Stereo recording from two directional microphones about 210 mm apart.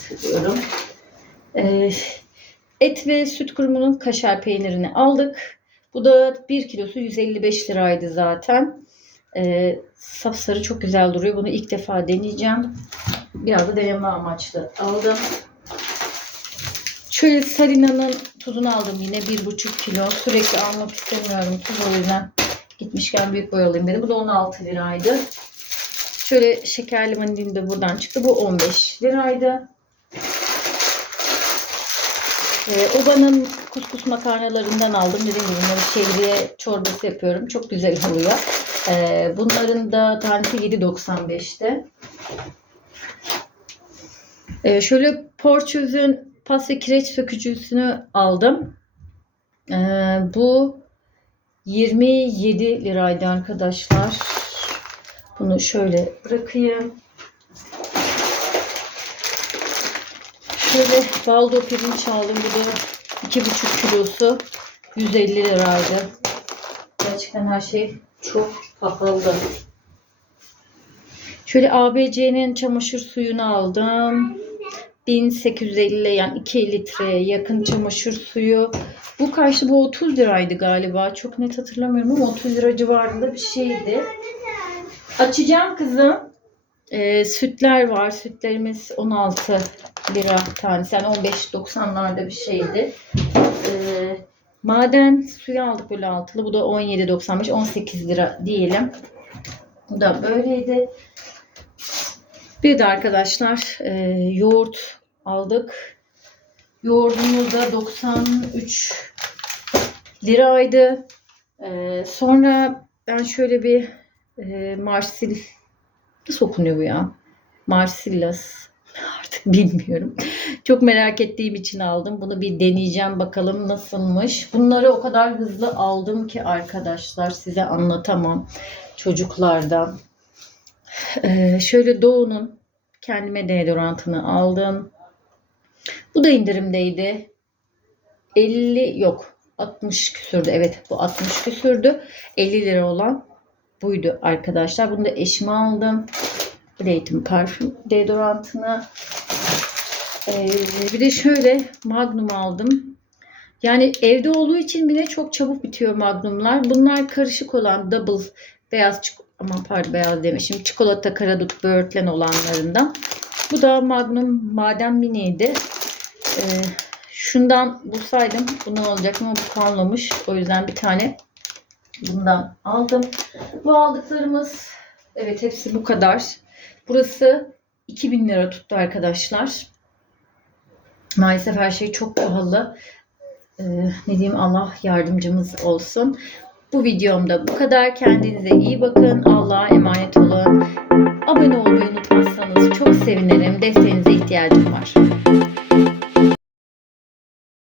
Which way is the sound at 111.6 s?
25° left (ahead or behind).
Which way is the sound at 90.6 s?
35° left (ahead or behind).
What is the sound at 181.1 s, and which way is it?
A woman's voice, 40° left (ahead or behind).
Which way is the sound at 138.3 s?
40° left (ahead or behind).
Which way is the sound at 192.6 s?
40° left (ahead or behind).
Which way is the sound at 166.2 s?
15° left (ahead or behind).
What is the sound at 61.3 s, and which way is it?
Speech, 40° left (ahead or behind).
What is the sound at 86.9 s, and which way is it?
A woman's voice, 45° left (ahead or behind).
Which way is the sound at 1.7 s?
50° left (ahead or behind).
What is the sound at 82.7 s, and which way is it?
Speech, 50° left (ahead or behind).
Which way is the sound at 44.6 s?
45° left (ahead or behind).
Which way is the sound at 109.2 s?
25° left (ahead or behind).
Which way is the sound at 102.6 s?
50° left (ahead or behind).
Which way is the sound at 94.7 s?
50° left (ahead or behind).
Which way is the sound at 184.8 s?
40° left (ahead or behind).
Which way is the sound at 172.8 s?
15° left (ahead or behind).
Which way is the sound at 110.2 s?
40° left (ahead or behind).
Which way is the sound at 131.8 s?
45° left (ahead or behind).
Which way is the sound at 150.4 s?
45° left (ahead or behind).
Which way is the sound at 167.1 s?
35° left (ahead or behind).